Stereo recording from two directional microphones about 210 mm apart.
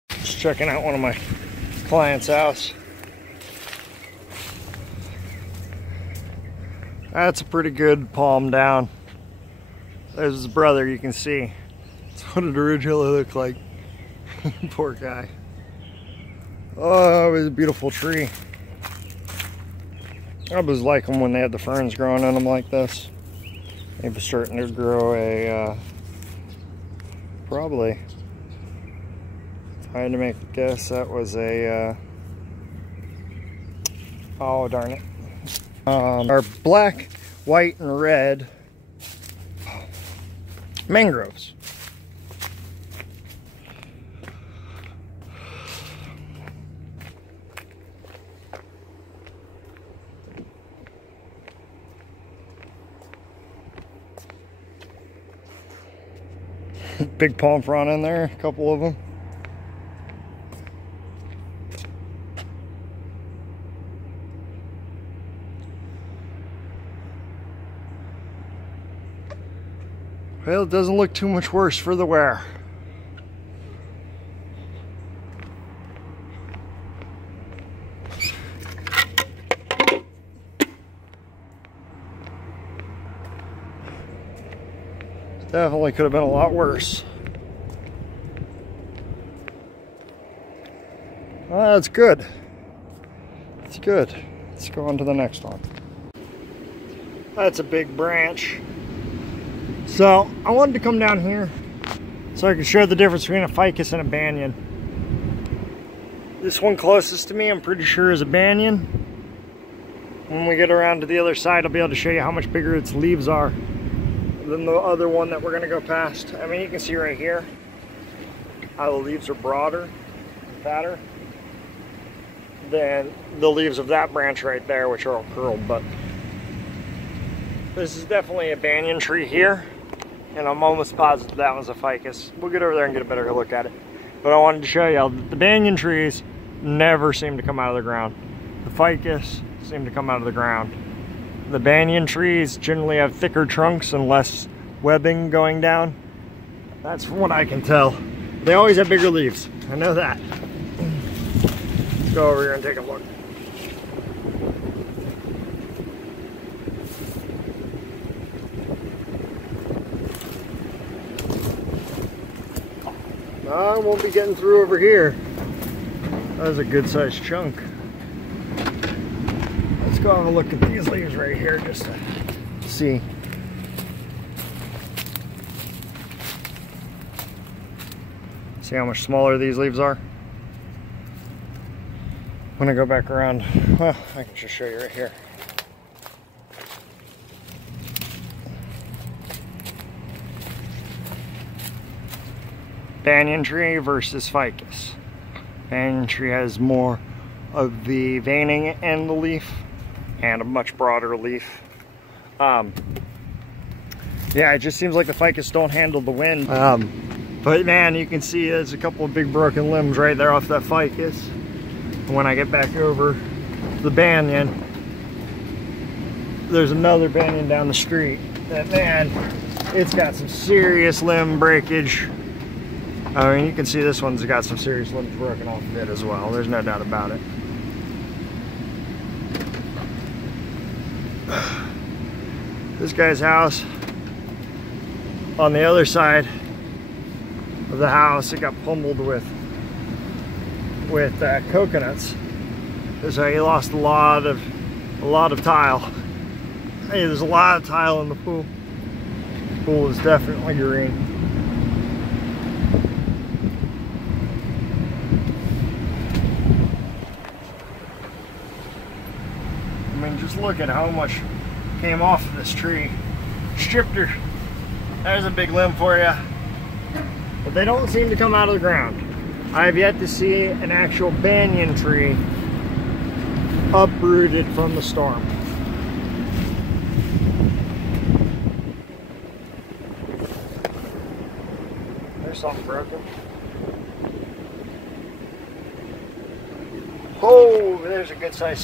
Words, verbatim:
Just checking out one of my client's house. That's a pretty good palm down. There's his brother, you can see. That's what it originally looked like. Poor guy. Oh, it was a beautiful tree. I was like them when they had the ferns growing on them like this. They were starting to grow a, uh, probably, if I had to make a guess, that was a, uh, oh darn it. Um, our black, white, and red mangroves. Big palm frond in there, a couple of them. Well, it doesn't look too much worse for the wear. Definitely could have been a lot worse. Well, that's good. It's good. Let's go on to the next one. That's a big branch. So I wanted to come down here so I could show the difference between a ficus and a banyan. This one closest to me, I'm pretty sure, is a banyan. When we get around to the other side, I'll be able to show you how much bigger its leaves are than the other one that we're going to go past. I mean, you can see right here how the leaves are broader and fatter than the leaves of that branch right there, which are all curled. But this is definitely a banyan tree here, and I'm almost positive that one's a ficus. We'll get over there and get a better look at it. But I wanted to show you the banyan trees never seem to come out of the ground. The ficus seem to come out of the ground. The banyan trees generally have thicker trunks and less webbing going down. That's from what I can tell. They always have bigger leaves. I know that. Let's go over here and take a look. I won't be getting through over here. That's a good sized chunk. Let's go have a look at these leaves right here just to see. See how much smaller these leaves are? When I go back around, well, I can just show you right here. Banyan tree versus ficus. Banyan tree has more of the veining in the leaf and a much broader leaf. Um, yeah, it just seems like the ficus don't handle the wind. Um, but man, you can see there's a couple of big broken limbs right there off that ficus. And when I get back over to the banyan, there's another banyan down the street that, man, it's got some serious limb breakage. I mean, you can see this one's got some serious limbs broken off of it as well. There's no doubt about it. This guy's house, on the other side of the house, it got pummeled with with uh, coconuts. So he lost a lot of a lot of tile. Hey, there's a lot of tile in the pool. The pool is definitely green. I mean, just look at how much came off of this tree. Stripped her. There's a big limb for you. But they don't seem to come out of the ground. I have yet to see an actual banyan tree uprooted from the storm. There's something broken. Oh, there's a good size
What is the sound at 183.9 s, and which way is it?
Speech, 20° left (ahead or behind).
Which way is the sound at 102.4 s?
10° left (ahead or behind).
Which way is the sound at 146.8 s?
15° right (ahead or behind).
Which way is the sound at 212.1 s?
5° right (ahead or behind).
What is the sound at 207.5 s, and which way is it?
Speech, 5° left (ahead or behind).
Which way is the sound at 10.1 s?
Centre (ahead or behind).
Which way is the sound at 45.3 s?
5° left (ahead or behind).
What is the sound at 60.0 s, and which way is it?
Vehicle, 10° right (ahead or behind).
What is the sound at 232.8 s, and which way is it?
Speech, 5° right (ahead or behind).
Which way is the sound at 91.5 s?
30° left (ahead or behind).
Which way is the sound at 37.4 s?
15° left (ahead or behind).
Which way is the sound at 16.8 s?
15° left (ahead or behind).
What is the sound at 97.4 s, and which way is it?
Speech, centre (ahead or behind).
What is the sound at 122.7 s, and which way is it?
Speech, 10° left (ahead or behind).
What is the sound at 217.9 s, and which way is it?
Speech, 15° right (ahead or behind).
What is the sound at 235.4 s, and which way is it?
Speech, centre (ahead or behind).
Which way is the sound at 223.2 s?
5° right (ahead or behind).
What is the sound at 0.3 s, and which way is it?
Speech, centre (ahead or behind).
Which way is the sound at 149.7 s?
15° right (ahead or behind).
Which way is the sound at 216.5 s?
5° left (ahead or behind).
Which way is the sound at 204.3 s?
15° left (ahead or behind).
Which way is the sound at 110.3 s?
20° left (ahead or behind).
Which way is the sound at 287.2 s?
20° right (ahead or behind).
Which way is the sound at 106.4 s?
10° left (ahead or behind).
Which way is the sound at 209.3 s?
10° right (ahead or behind).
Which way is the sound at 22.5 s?
Centre (ahead or behind).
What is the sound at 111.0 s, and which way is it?
Speech, 5° left (ahead or behind).